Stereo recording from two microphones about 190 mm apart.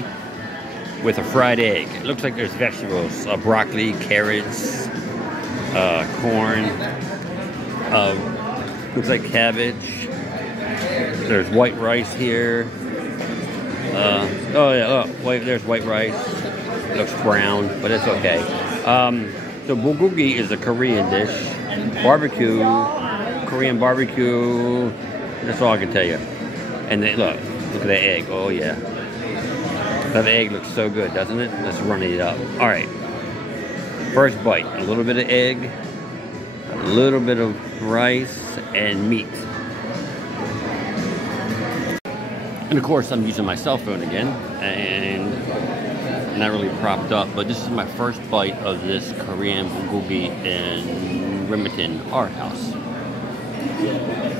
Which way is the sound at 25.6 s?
10° left (ahead or behind).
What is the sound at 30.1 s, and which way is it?
Speech, 10° left (ahead or behind).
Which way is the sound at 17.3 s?
10° left (ahead or behind).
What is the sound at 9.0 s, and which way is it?
Speech, 10° left (ahead or behind).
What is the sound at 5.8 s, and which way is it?
Speech, 5° left (ahead or behind).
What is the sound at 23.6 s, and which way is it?
Speech, 5° left (ahead or behind).